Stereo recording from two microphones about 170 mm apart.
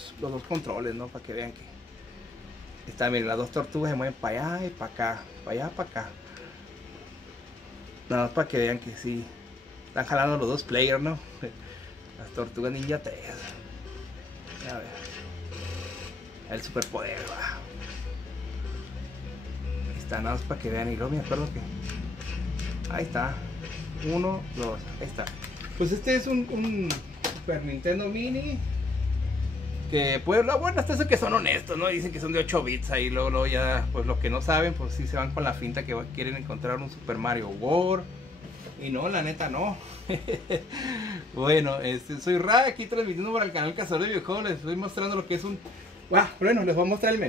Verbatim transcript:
los dos controles, ¿no? Para que vean que está, miren, las dos tortugas se mueven para allá y para acá, para allá, para acá. Nada más para que vean que sí están jalando los dos players, ¿no? Las Tortugas Ninja tres. A ver. El superpoder, va. Ahí está, nada más para que vean. Y luego me acuerdo que ahí está. Uno, dos, ahí está. Pues este es un, un Super Nintendo Mini. Que pues lo bueno hasta eso que son honestos, ¿no? Dicen que son de ocho bits. Ahí luego, luego ya, pues lo que no saben, pues sí se van con la finta que quieren encontrar un Super Mario World. Y no, la neta no. Bueno, este, soy Ra, aquí transmitiendo para el canal Cazador de Videojuegos. Les estoy mostrando lo que es un... Ah, bueno, les voy a mostrar el menú.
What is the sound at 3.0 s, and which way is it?
Speech, 20° right (ahead or behind).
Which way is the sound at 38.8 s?
50° right (ahead or behind).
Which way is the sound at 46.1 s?
70° right (ahead or behind).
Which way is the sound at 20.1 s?
15° right (ahead or behind).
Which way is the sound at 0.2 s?
20° right (ahead or behind).